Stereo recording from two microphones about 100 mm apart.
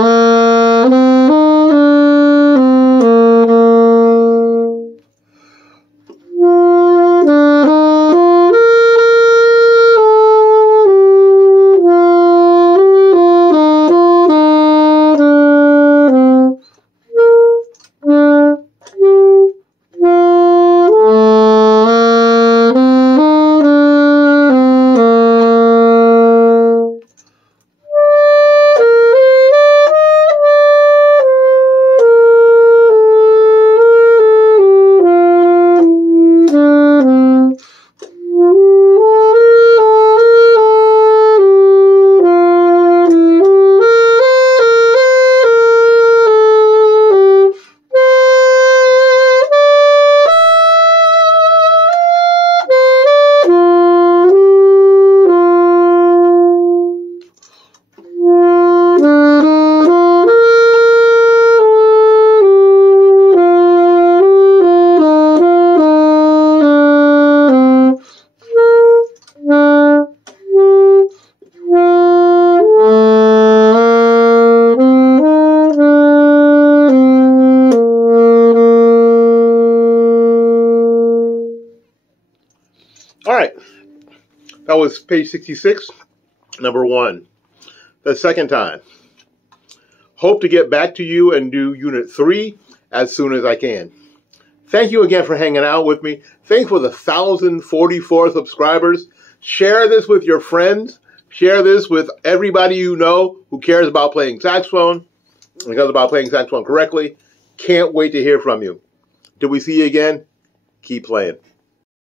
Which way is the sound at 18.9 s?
50° right (ahead or behind).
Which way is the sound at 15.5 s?
25° right (ahead or behind).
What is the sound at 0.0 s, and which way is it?
Saxophone, 45° right (ahead or behind).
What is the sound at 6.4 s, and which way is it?
Saxophone, 45° right (ahead or behind).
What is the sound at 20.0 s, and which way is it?
Saxophone, 50° right (ahead or behind).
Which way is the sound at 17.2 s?
10° right (ahead or behind).